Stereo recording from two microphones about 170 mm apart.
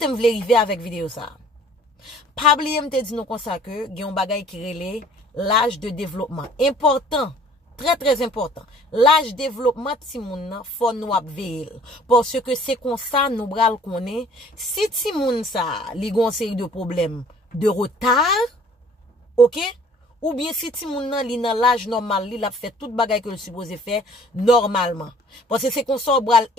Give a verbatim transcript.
côté me vle river avec vidéo ça. Pas oublier me te dit nous comme ça que gen bagay qui relè l'âge de développement important. Très très important. L'âge développement ti moun nan faut nous veiller parce que c'est comme ça nous bral connaît si ti moun ça li gon série de problèmes de retard, OK? Ou bien si ti moun nan li nan l'âge normal li la fait toute bagay que le supposé faire normalement. Parce que c'est comme ça bral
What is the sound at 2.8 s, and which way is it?
Speech, 30° left (ahead or behind).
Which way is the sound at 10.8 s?
Centre (ahead or behind).